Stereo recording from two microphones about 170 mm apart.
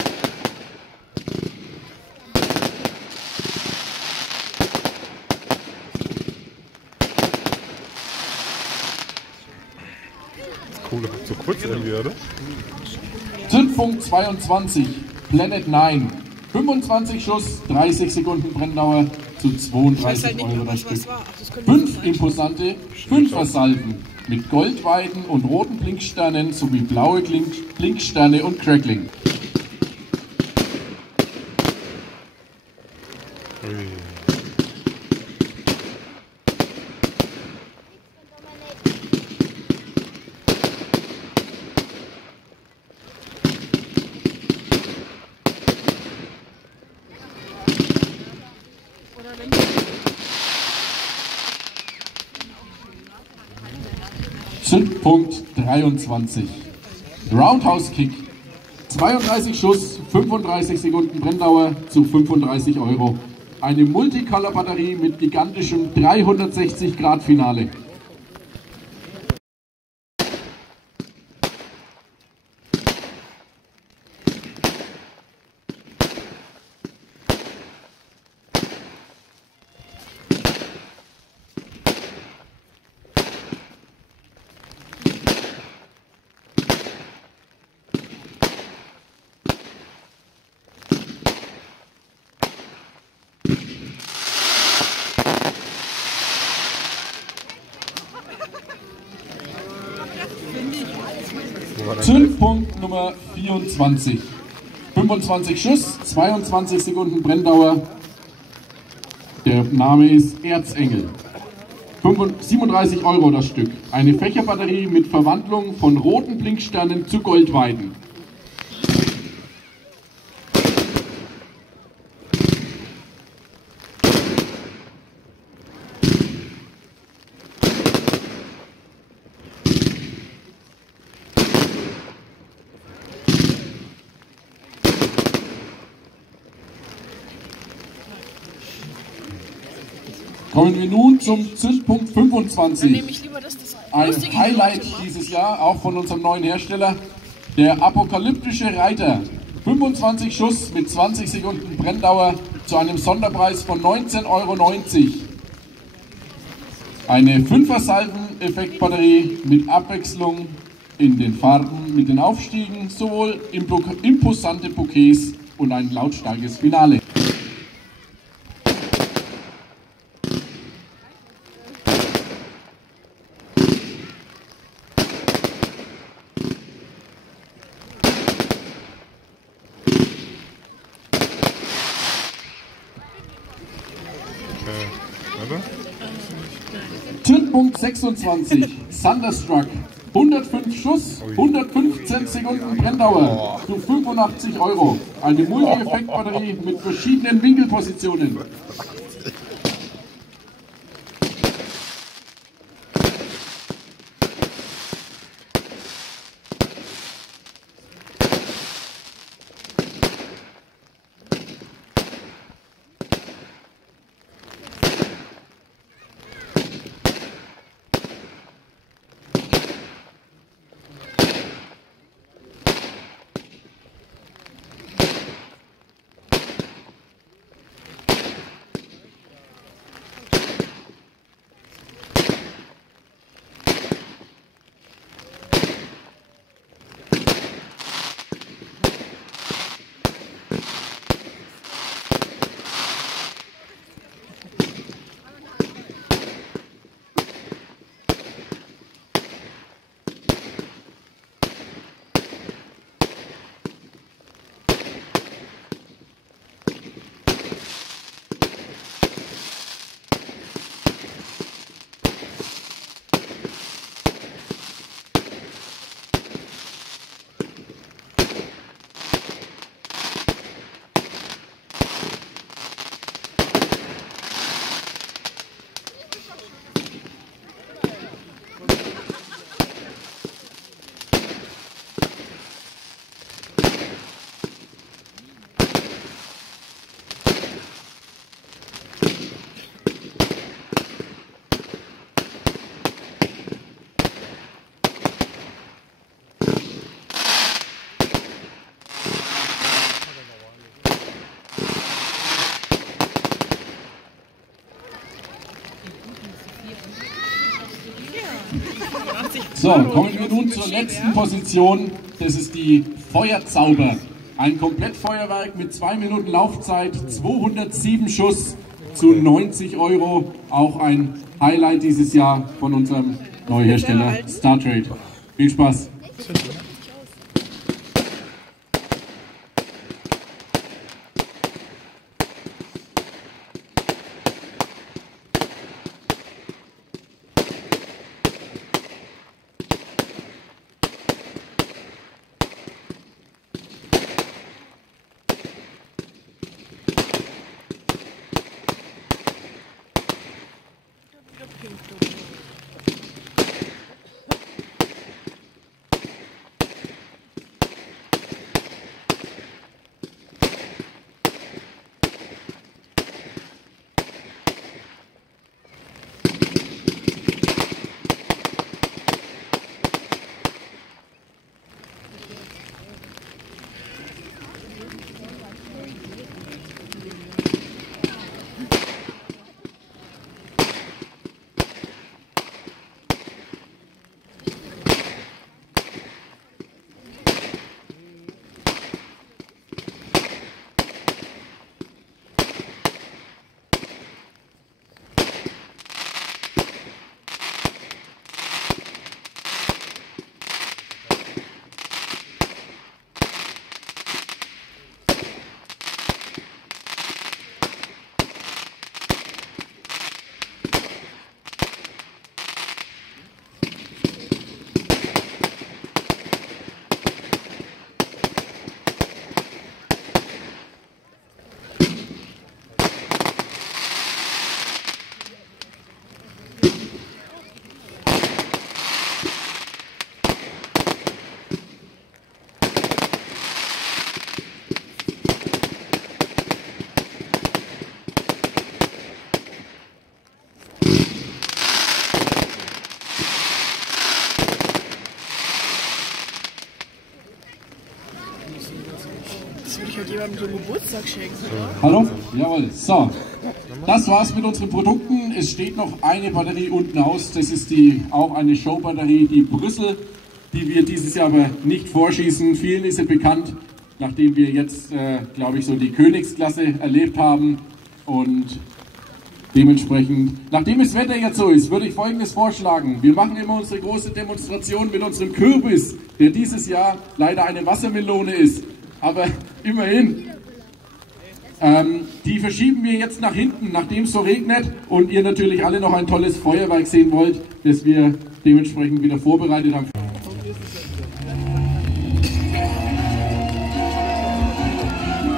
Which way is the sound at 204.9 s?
15° right (ahead or behind).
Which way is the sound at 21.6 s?
45° left (ahead or behind).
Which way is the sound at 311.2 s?
35° left (ahead or behind).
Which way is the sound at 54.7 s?
30° left (ahead or behind).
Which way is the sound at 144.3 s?
45° left (ahead or behind).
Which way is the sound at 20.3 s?
20° left (ahead or behind).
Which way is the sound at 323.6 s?
40° left (ahead or behind).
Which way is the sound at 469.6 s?
30° left (ahead or behind).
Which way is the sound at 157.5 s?
35° left (ahead or behind).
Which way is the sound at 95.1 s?
10° right (ahead or behind).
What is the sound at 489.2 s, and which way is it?
Speech, 35° left (ahead or behind).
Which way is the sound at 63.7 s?
20° left (ahead or behind).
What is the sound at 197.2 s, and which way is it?
Speech, 55° left (ahead or behind).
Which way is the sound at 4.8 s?
15° right (ahead or behind).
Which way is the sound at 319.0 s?
45° left (ahead or behind).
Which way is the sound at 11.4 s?
15° right (ahead or behind).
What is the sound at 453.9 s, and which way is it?
Speech, 50° left (ahead or behind).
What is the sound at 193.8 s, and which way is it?
Speech, 20° left (ahead or behind).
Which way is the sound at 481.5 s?
45° left (ahead or behind).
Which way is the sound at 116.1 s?
60° left (ahead or behind).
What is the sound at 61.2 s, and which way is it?
A man's voice, 30° left (ahead or behind).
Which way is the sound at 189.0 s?
50° left (ahead or behind).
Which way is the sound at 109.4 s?
40° left (ahead or behind).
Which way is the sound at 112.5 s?
35° left (ahead or behind).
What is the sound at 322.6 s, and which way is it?
A man's voice, 30° left (ahead or behind).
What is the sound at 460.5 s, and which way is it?
Speech, 55° left (ahead or behind).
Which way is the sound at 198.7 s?
20° right (ahead or behind).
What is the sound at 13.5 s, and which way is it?
Speech, 30° left (ahead or behind).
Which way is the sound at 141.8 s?
50° left (ahead or behind).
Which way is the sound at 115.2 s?
20° left (ahead or behind).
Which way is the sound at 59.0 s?
25° left (ahead or behind).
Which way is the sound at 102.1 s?
35° left (ahead or behind).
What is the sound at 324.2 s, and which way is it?
Speech, 65° left (ahead or behind).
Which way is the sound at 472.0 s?
30° left (ahead or behind).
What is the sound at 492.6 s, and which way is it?
Music, 25° left (ahead or behind).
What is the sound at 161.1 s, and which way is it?
A man's voice, 35° left (ahead or behind).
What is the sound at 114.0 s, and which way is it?
Speech, 45° left (ahead or behind).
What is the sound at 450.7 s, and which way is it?
Speech, 50° right (ahead or behind).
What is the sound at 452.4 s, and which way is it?
Speech, 35° left (ahead or behind).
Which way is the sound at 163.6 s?
5° left (ahead or behind).